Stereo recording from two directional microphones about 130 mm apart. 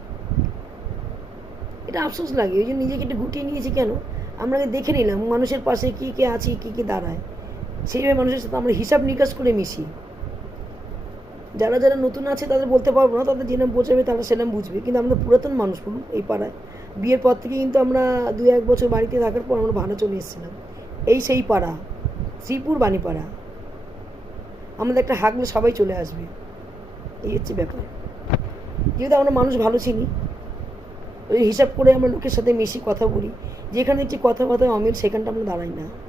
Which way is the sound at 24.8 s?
25° right (ahead or behind).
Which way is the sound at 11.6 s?
25° right (ahead or behind).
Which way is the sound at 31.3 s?
25° right (ahead or behind).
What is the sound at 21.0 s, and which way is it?
A woman's voice, 25° right (ahead or behind).